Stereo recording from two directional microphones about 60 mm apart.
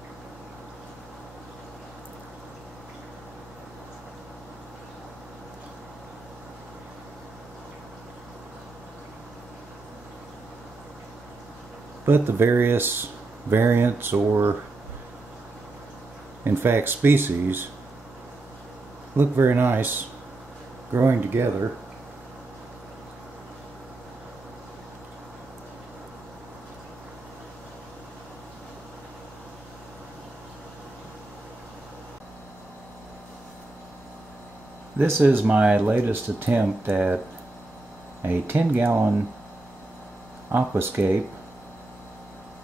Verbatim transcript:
But the various variants, or in fact species, look very nice growing together. This is my latest attempt at a ten gallon aquascape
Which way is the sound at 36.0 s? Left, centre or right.
Right.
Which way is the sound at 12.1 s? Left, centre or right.
Right.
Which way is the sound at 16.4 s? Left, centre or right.
Right.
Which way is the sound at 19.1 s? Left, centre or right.
Right.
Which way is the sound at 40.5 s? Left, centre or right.
Right.